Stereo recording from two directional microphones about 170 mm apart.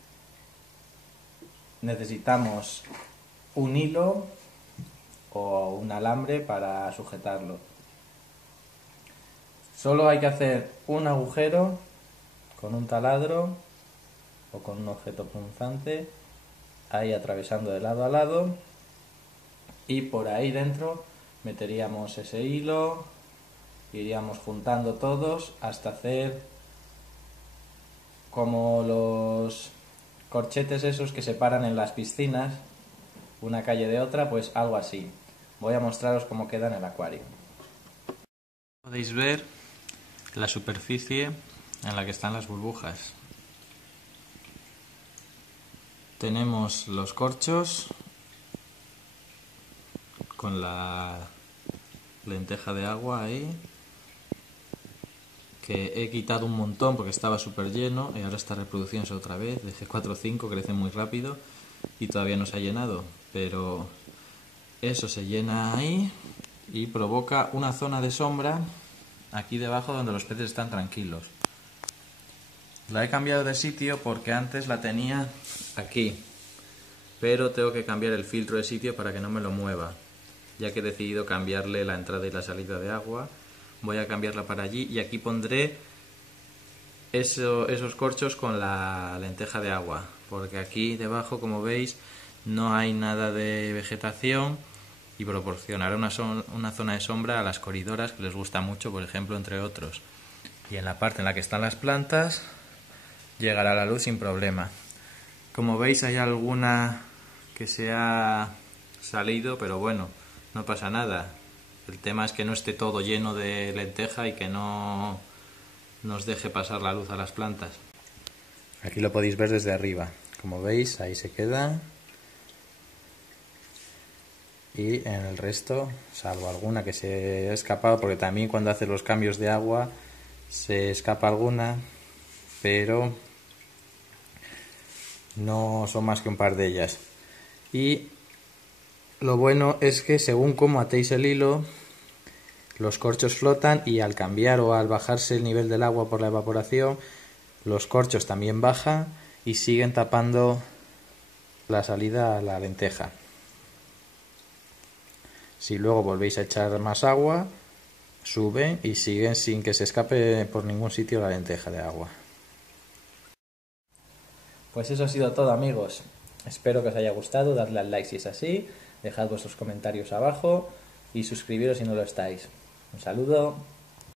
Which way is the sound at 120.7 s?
20° left (ahead or behind).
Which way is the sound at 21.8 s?
Centre (ahead or behind).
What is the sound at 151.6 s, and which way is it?
Speech, 5° left (ahead or behind).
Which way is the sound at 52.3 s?
5° left (ahead or behind).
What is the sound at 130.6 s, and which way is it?
Speech, 10° left (ahead or behind).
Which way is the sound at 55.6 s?
35° left (ahead or behind).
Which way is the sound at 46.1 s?
15° left (ahead or behind).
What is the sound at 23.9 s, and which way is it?
Speech, centre (ahead or behind).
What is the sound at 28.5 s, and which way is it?
Speech, centre (ahead or behind).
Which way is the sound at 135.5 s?
15° left (ahead or behind).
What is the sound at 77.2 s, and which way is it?
Speech, centre (ahead or behind).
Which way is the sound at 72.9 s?
15° left (ahead or behind).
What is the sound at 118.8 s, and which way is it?
Speech, 10° left (ahead or behind).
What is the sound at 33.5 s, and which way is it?
Speech, centre (ahead or behind).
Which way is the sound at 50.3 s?
15° left (ahead or behind).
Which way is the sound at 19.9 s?
Centre (ahead or behind).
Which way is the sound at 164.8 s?
5° left (ahead or behind).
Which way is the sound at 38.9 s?
10° left (ahead or behind).